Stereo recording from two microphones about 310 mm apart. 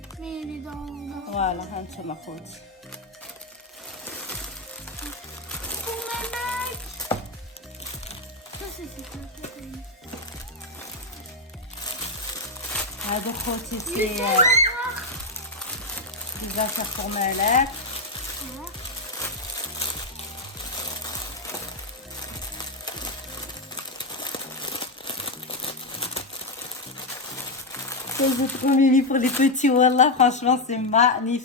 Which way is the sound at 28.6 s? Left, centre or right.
Left.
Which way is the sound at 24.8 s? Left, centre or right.
Centre.